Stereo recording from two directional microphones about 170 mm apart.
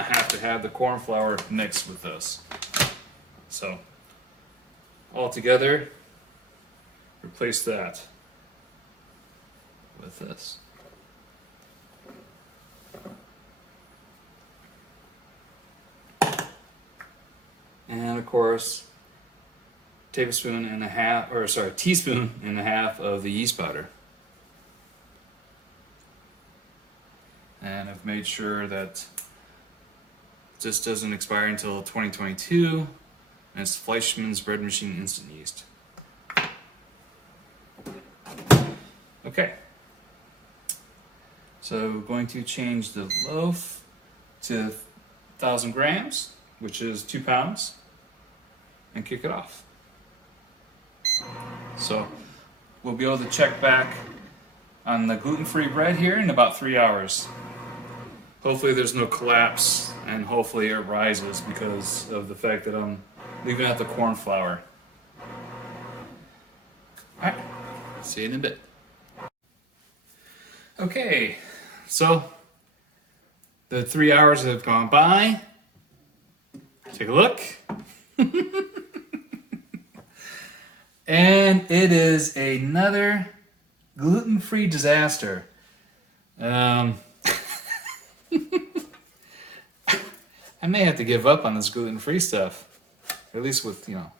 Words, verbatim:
have to have the corn flour mixed with this. So all together, replace that with this. And of course, tablespoon and a half, or sorry, teaspoon and a half of the yeast powder. And I've made sure that this doesn't expire until twenty twenty-two, and it's Fleischmann's Bread Machine Instant Yeast. Okay, so going to change the loaf to one thousand grams, which is two pounds, and kick it off. So we'll be able to check back on the gluten-free bread here in about three hours. Hopefully there's no collapse, and hopefully it rises because of the fact that I'm leaving out the corn flour. Alright, see you in a bit. Okay, so the three hours have gone by. Take a look. And it is another gluten-free disaster. Um, I may have to give up on this gluten-free stuff, at least with, you know,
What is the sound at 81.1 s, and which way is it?
Speech, 40° right (ahead or behind).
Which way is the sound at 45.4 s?
50° right (ahead or behind).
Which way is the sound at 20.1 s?
50° right (ahead or behind).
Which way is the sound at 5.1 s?
50° right (ahead or behind).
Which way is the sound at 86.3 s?
45° right (ahead or behind).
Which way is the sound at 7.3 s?
50° right (ahead or behind).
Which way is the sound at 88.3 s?
40° right (ahead or behind).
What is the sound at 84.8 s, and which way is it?
Speech, 20° right (ahead or behind).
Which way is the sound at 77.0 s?
50° right (ahead or behind).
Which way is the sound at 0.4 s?
50° right (ahead or behind).